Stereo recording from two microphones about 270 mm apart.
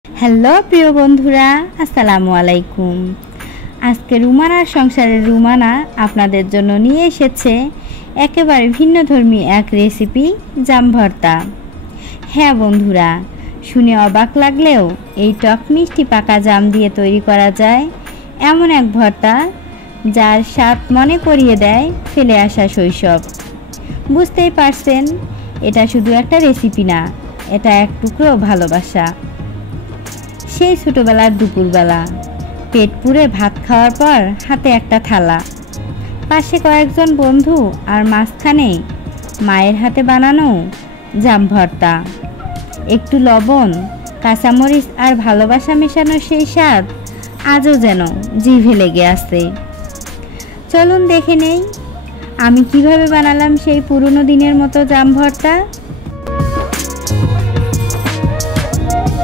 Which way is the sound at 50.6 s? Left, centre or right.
Left.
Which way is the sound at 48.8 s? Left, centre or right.
Left.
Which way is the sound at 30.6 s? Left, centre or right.
Left.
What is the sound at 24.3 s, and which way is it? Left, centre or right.
A woman's voice, left.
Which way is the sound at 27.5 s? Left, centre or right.
Left.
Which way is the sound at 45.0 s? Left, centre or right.
Left.